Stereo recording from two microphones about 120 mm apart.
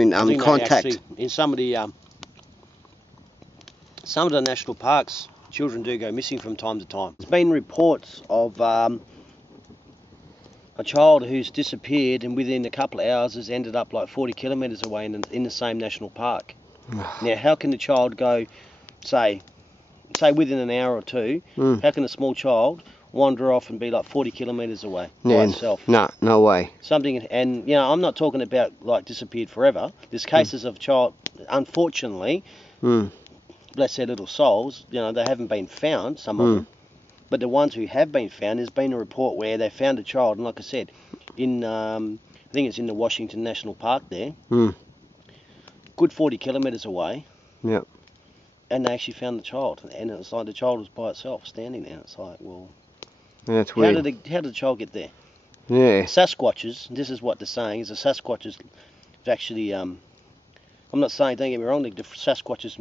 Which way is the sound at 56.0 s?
Centre (ahead or behind).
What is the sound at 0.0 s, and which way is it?
Speech, centre (ahead or behind).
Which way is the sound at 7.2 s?
Centre (ahead or behind).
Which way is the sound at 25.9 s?
20° left (ahead or behind).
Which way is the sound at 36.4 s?
20° left (ahead or behind).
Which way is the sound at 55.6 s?
20° left (ahead or behind).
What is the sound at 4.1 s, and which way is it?
Speech, 20° left (ahead or behind).